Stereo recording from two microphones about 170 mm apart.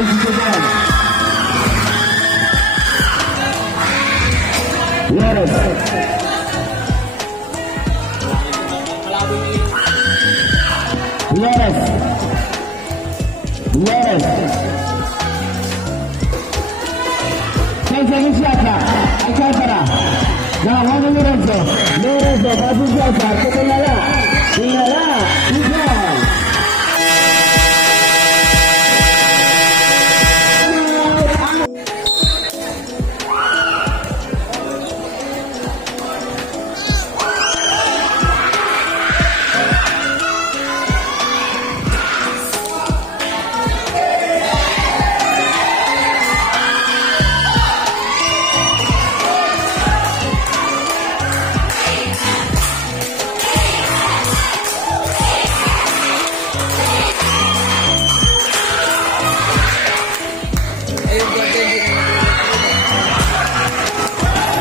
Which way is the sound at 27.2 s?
45° right (ahead or behind).